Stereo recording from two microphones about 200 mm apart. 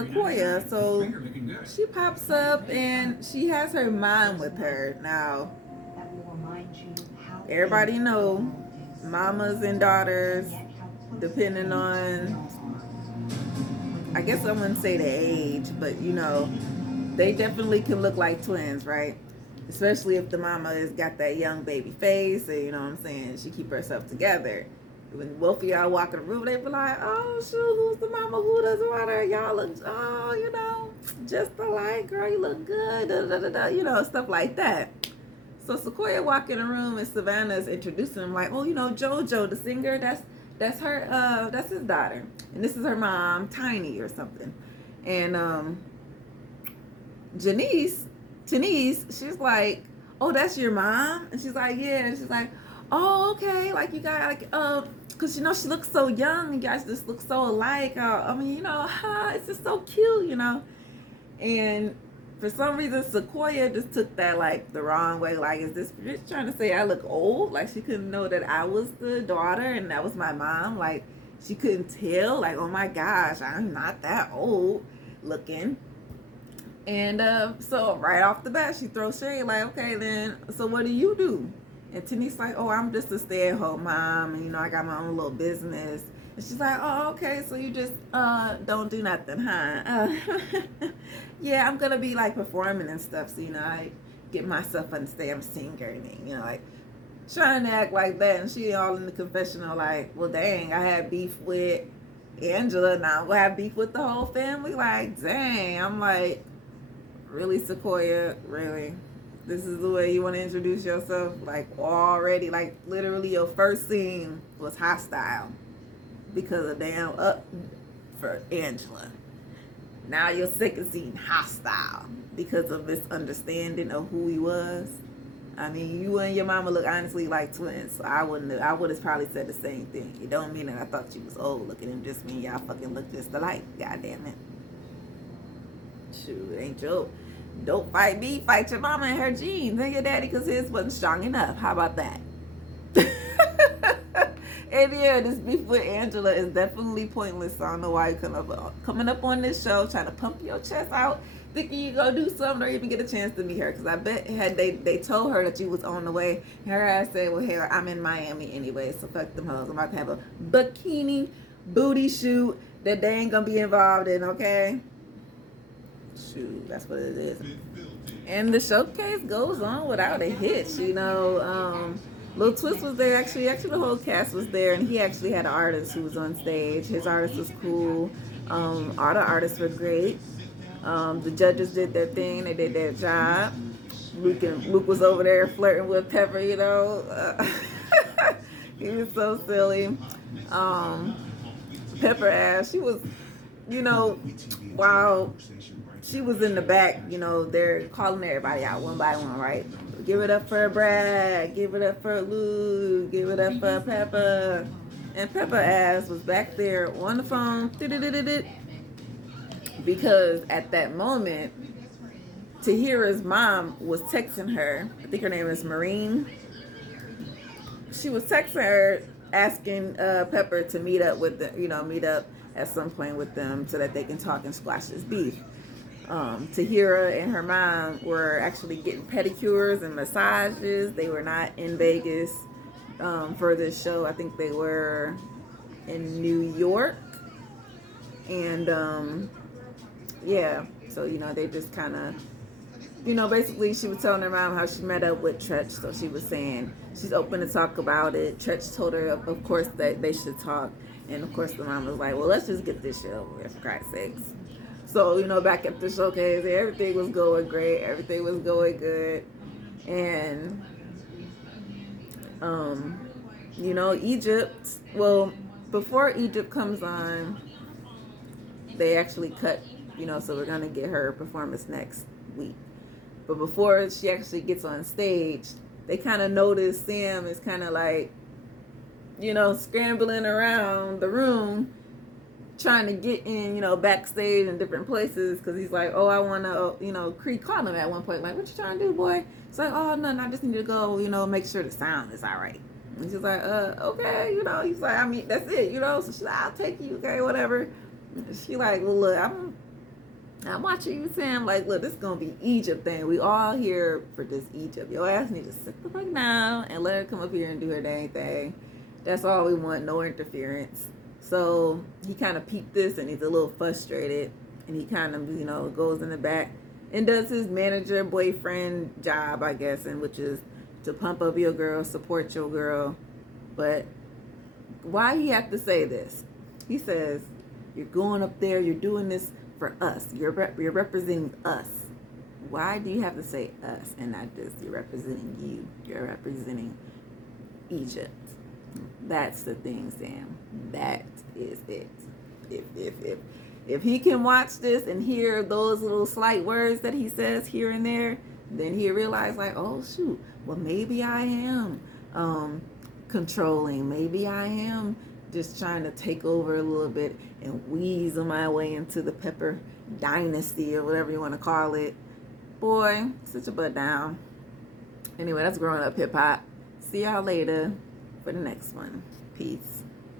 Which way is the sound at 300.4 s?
10° right (ahead or behind).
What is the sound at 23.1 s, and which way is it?
Speech, 15° right (ahead or behind).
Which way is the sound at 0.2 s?
15° right (ahead or behind).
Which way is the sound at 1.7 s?
20° right (ahead or behind).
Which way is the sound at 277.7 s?
15° right (ahead or behind).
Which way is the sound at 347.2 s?
10° right (ahead or behind).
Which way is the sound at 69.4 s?
10° right (ahead or behind).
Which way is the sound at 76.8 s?
15° right (ahead or behind).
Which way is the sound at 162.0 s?
15° right (ahead or behind).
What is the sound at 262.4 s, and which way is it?
Speech, 10° right (ahead or behind).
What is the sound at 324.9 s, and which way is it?
Speech, 15° right (ahead or behind).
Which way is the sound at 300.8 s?
10° right (ahead or behind).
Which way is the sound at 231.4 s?
10° right (ahead or behind).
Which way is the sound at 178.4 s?
10° right (ahead or behind).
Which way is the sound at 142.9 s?
10° right (ahead or behind).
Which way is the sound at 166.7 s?
15° right (ahead or behind).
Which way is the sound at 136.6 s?
10° right (ahead or behind).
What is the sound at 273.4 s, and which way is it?
Speech, 15° right (ahead or behind).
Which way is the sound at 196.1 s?
15° right (ahead or behind).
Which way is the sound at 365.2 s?
15° right (ahead or behind).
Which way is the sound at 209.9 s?
15° right (ahead or behind).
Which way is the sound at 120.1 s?
10° right (ahead or behind).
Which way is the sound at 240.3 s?
15° right (ahead or behind).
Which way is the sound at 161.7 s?
15° right (ahead or behind).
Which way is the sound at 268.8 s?
15° right (ahead or behind).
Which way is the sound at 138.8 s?
10° right (ahead or behind).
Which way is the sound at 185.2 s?
15° right (ahead or behind).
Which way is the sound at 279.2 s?
10° right (ahead or behind).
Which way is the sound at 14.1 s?
15° right (ahead or behind).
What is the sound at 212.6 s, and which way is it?
A woman's voice, 15° right (ahead or behind).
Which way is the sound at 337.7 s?
10° right (ahead or behind).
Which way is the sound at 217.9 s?
10° right (ahead or behind).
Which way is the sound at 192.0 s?
15° right (ahead or behind).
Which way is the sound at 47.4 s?
15° right (ahead or behind).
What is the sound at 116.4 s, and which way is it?
Speech, 10° right (ahead or behind).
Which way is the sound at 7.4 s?
15° right (ahead or behind).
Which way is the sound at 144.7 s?
15° right (ahead or behind).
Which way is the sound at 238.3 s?
15° right (ahead or behind).